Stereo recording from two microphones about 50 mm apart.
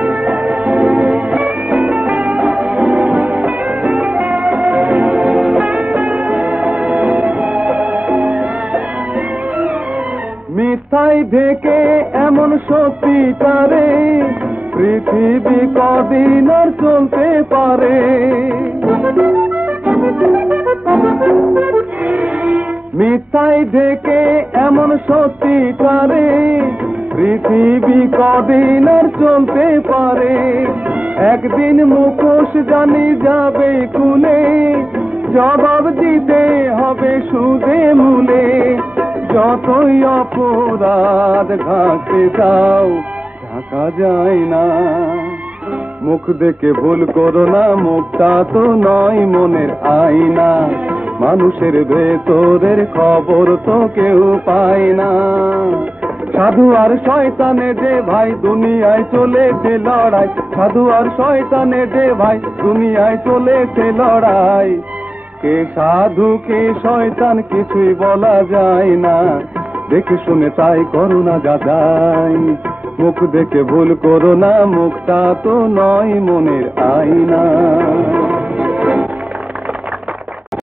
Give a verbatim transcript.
মিথ্যায় ঢেকে এমন সত্যিটারে পৃথিবী কদিন আর চলতে পারে। মিথ্যায় ঢেকে এমন সত্যিটারে পৃথিবী কদিন আর চলতে পারে। একদিন মুখোশ জানি যাবে খুলে, জবাব দিতে হবে সুদে মূলে। যতই অপরাধ ঢাকতে দাও, ঢাকা যায় না। মুখ দেখে ভুল করো না, মুখটা তো নয় মনের আয়না। মানুষের ভেতরের খবর তো কেউ পায় না। সাধু আর শয়তানে যে ভাই দুনিয়ায় চলেছে লড়াই। সাধু আর শয়তানে যে ভাই দুনিয়ায় চলেছে লড়াই। কে সাধু কে শয়তান কিছুই বলা যায় না। দেখে শুনে তাই করো না যা যায়। মুখ দেখে ভুল করো না, মুখটা তো নয় মনের আয়না।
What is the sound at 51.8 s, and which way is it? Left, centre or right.
Music, right.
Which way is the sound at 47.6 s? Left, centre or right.
Right.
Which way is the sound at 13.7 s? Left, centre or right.
Right.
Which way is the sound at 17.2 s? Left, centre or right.
Right.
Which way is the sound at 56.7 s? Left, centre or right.
Right.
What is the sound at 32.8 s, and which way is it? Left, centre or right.
Music, right.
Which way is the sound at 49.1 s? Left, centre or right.
Right.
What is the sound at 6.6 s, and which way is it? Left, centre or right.
Music, right.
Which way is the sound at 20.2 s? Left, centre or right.
Right.